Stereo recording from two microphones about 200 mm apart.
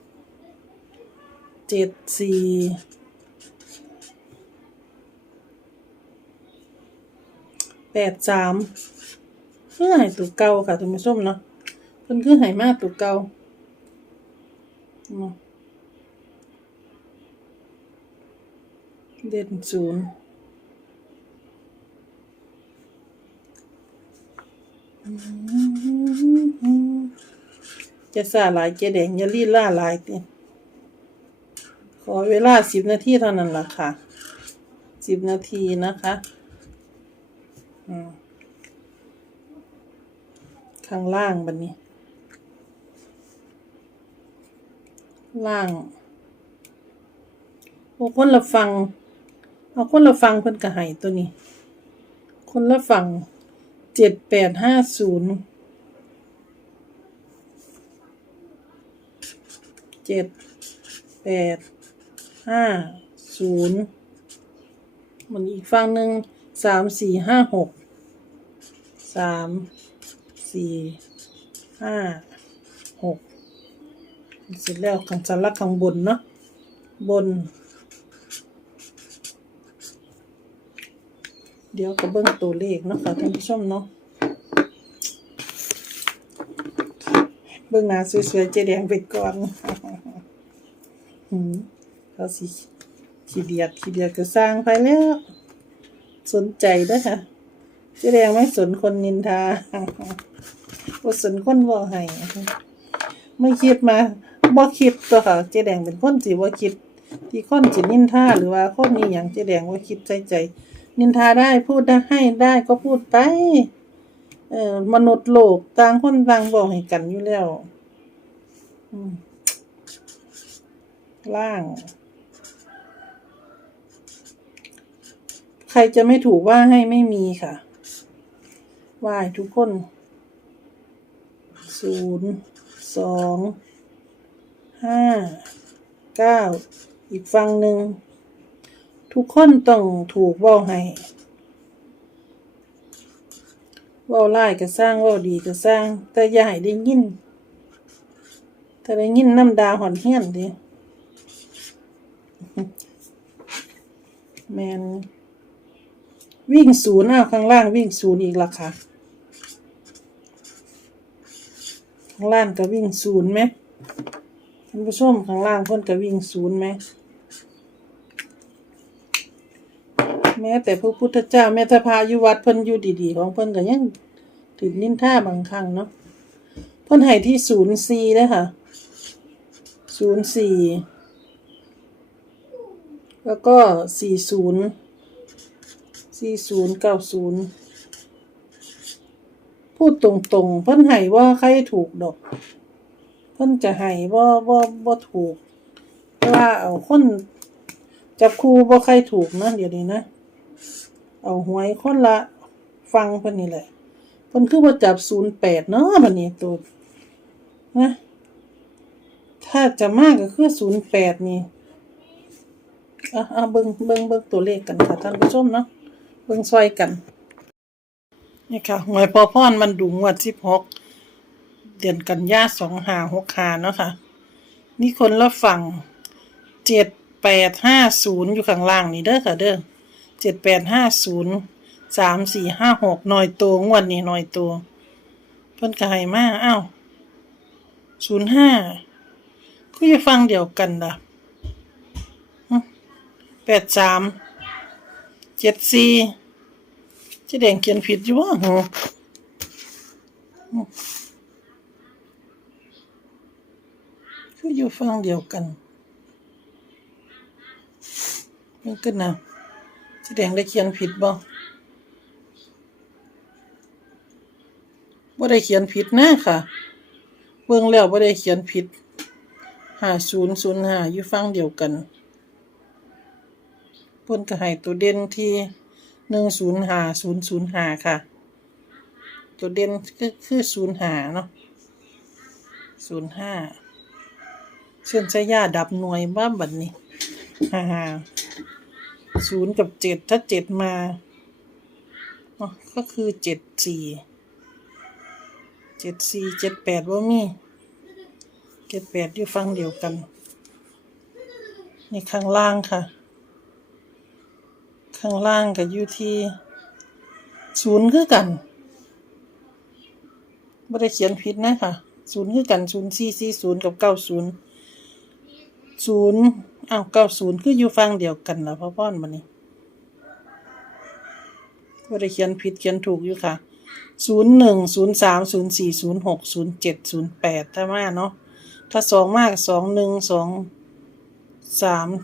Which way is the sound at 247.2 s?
Centre (ahead or behind).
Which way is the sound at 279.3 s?
15° left (ahead or behind).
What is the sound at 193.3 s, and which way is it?
Speech, 5° right (ahead or behind).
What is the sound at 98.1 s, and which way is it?
Speech, centre (ahead or behind).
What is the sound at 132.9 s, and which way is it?
Speech, centre (ahead or behind).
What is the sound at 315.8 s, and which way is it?
Speech, 5° left (ahead or behind).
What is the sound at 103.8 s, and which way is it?
Speech, 5° right (ahead or behind).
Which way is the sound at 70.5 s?
Centre (ahead or behind).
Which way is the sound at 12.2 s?
Centre (ahead or behind).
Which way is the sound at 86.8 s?
Centre (ahead or behind).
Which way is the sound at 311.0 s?
10° left (ahead or behind).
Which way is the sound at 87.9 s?
5° left (ahead or behind).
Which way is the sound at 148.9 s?
Centre (ahead or behind).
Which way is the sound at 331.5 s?
5° left (ahead or behind).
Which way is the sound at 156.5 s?
Centre (ahead or behind).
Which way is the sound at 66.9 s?
Centre (ahead or behind).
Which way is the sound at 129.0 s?
Centre (ahead or behind).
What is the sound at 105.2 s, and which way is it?
Speech, centre (ahead or behind).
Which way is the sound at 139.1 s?
Centre (ahead or behind).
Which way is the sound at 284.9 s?
10° left (ahead or behind).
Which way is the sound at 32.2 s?
Centre (ahead or behind).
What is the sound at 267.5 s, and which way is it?
Speech, 10° left (ahead or behind).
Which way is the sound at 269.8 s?
25° left (ahead or behind).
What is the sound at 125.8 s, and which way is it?
Speech, centre (ahead or behind).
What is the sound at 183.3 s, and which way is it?
Speech, centre (ahead or behind).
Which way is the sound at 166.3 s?
Centre (ahead or behind).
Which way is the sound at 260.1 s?
10° left (ahead or behind).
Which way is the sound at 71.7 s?
Centre (ahead or behind).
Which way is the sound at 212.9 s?
5° right (ahead or behind).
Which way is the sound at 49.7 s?
5° left (ahead or behind).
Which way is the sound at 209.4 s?
5° right (ahead or behind).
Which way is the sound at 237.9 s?
5° left (ahead or behind).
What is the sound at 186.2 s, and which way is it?
Speech, centre (ahead or behind).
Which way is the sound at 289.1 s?
5° left (ahead or behind).